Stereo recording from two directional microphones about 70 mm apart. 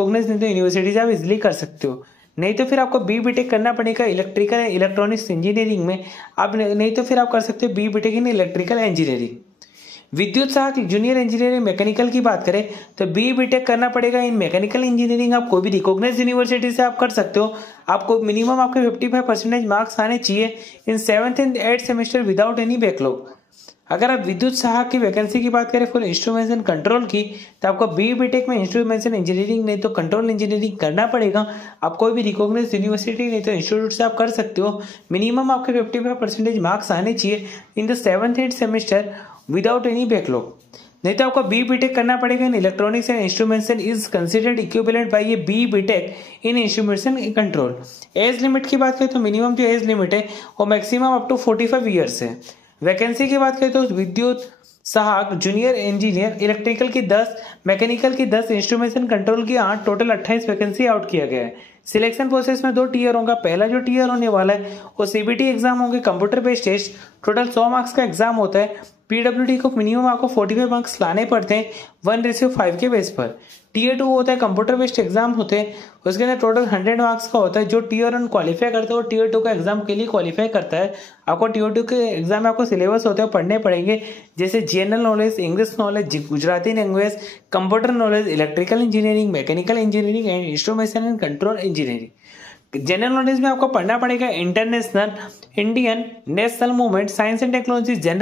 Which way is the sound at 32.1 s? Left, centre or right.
Centre.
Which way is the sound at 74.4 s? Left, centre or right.
Left.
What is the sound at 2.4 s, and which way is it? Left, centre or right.
Speech, left.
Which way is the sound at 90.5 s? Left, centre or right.
Left.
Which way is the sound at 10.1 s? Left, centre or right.
Left.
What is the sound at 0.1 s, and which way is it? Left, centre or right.
Speech, left.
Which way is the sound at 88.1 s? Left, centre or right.
Left.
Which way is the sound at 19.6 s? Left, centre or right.
Left.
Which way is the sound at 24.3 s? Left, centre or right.
Left.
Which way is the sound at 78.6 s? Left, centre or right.
Centre.